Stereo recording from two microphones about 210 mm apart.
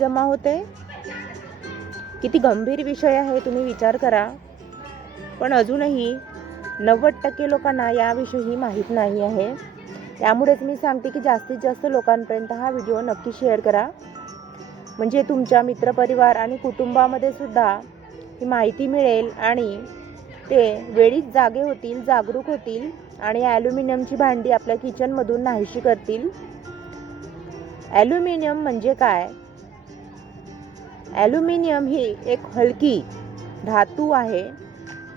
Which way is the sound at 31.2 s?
5° left (ahead or behind).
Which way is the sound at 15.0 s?
15° left (ahead or behind).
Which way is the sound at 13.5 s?
15° left (ahead or behind).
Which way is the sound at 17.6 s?
15° left (ahead or behind).